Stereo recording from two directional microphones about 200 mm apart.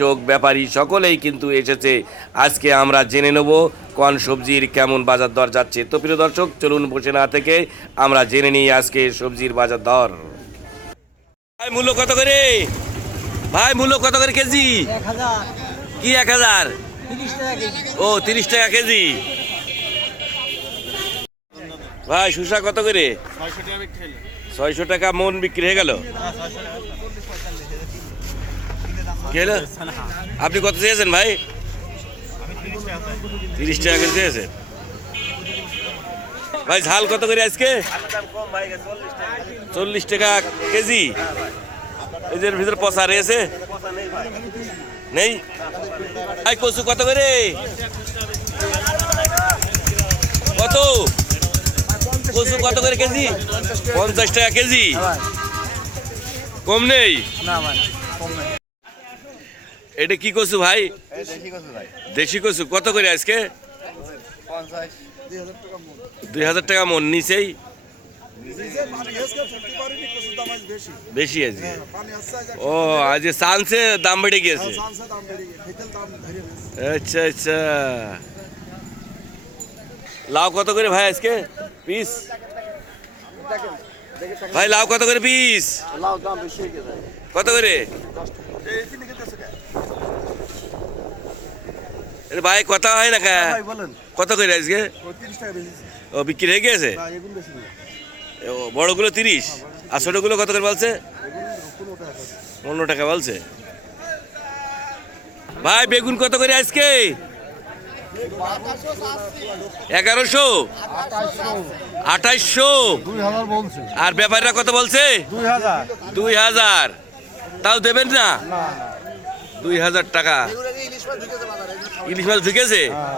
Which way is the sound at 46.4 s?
5° left (ahead or behind).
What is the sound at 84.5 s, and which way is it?
Speech, centre (ahead or behind).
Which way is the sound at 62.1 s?
5° left (ahead or behind).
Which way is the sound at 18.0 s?
5° left (ahead or behind).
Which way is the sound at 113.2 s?
15° right (ahead or behind).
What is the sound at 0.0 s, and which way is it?
Speech, 10° right (ahead or behind).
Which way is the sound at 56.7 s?
5° left (ahead or behind).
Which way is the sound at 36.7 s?
Centre (ahead or behind).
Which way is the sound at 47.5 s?
35° left (ahead or behind).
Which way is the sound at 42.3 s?
Centre (ahead or behind).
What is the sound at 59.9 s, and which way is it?
A man's voice, 5° left (ahead or behind).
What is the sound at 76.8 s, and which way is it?
Speech, 5° left (ahead or behind).